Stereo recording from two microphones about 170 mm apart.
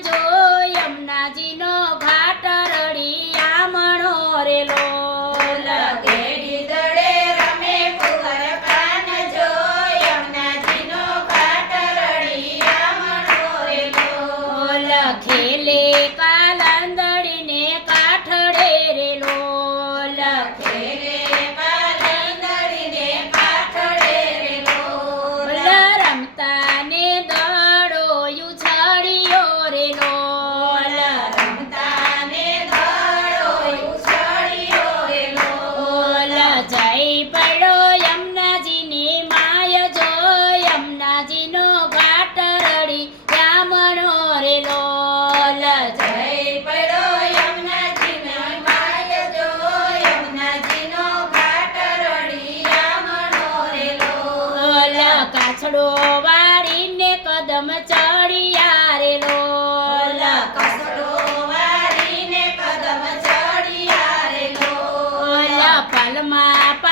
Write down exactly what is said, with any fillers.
જો યમુનાજીનો ઘાટ રળિયામણો રેલો લગેડી દડે રમે કુંવર કાન જો યમુનાજીનો ઘાટ રળિયામણો રેલો લખેલે કાલંદડીને કાઠડે રેલો લખેલે કાલંદડીને કાઠડે રેલો રમતા ને દડો ઉછળ્યો રેલો રમતા ને દડો ઉછળ્યો રેલો જઈ પડ્યો યમુનાજીની માય જો યમુનાજીનો ઘાટ રળિયામણો રેલો જઈ પડ્યો યમુનાજીની માય જો યમુનાજીનો ઘાટ રળિયામણો રેલો કાછડો વાળીને કદમ ચડિયા રેલો કાછડો વાળીને કદમ ચડિયા રેલો પલમાં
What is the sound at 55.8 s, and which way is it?
Singing, 25° left (ahead or behind).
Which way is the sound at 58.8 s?
25° left (ahead or behind).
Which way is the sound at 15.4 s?
25° left (ahead or behind).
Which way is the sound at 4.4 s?
20° left (ahead or behind).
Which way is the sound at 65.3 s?
15° left (ahead or behind).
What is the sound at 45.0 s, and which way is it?
Singing, 25° left (ahead or behind).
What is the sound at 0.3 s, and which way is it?
Singing, 25° left (ahead or behind).